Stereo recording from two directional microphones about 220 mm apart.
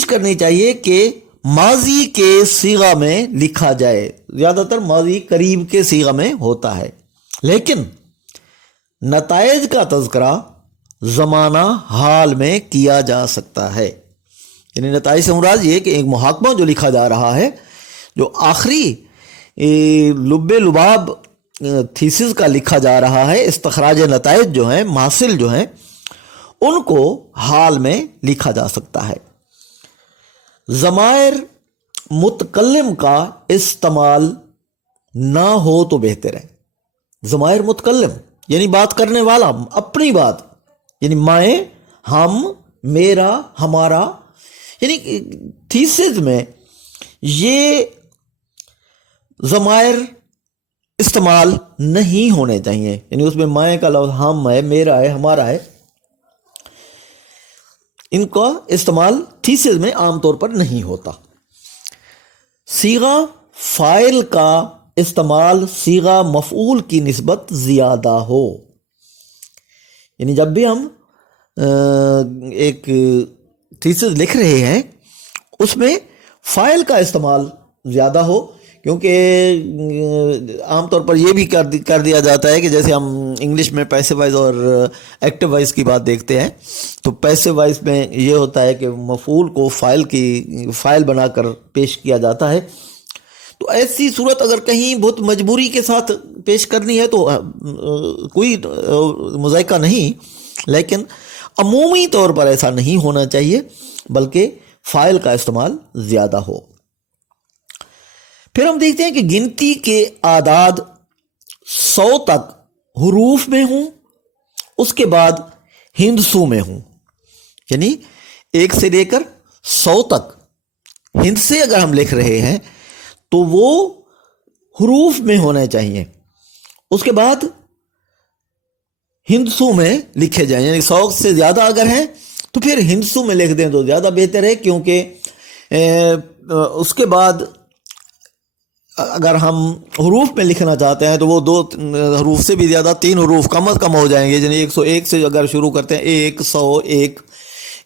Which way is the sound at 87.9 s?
40° right (ahead or behind).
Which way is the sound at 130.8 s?
30° right (ahead or behind).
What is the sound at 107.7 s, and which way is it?
Speech, 35° right (ahead or behind).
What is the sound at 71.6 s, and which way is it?
Mantra, 40° right (ahead or behind).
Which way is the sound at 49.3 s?
35° right (ahead or behind).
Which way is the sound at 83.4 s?
40° right (ahead or behind).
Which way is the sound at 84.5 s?
45° right (ahead or behind).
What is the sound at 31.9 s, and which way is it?
Speech, 35° right (ahead or behind).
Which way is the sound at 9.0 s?
35° right (ahead or behind).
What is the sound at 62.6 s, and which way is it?
Speech, 35° right (ahead or behind).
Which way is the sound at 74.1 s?
40° right (ahead or behind).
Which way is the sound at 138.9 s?
40° right (ahead or behind).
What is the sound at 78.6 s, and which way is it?
Mantra, 35° right (ahead or behind).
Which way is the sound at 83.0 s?
15° right (ahead or behind).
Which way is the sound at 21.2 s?
35° right (ahead or behind).